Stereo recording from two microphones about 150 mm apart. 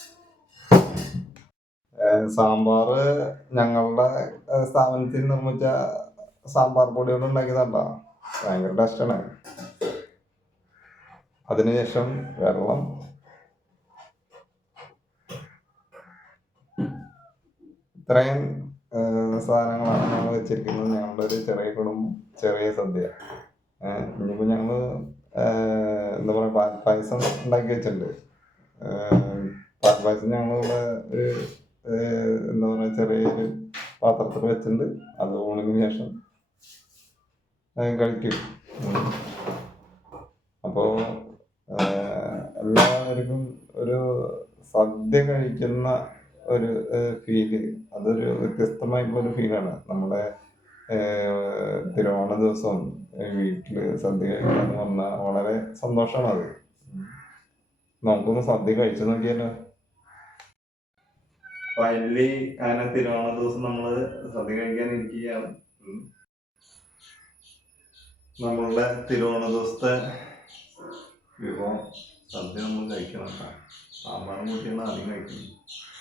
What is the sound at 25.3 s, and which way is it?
Speech, 15° left (ahead or behind).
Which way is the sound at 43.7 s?
15° left (ahead or behind).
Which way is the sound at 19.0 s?
15° left (ahead or behind).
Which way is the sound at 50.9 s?
15° left (ahead or behind).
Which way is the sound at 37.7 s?
Centre (ahead or behind).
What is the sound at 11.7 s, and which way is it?
Speech, 15° left (ahead or behind).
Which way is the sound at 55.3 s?
15° left (ahead or behind).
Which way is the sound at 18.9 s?
20° left (ahead or behind).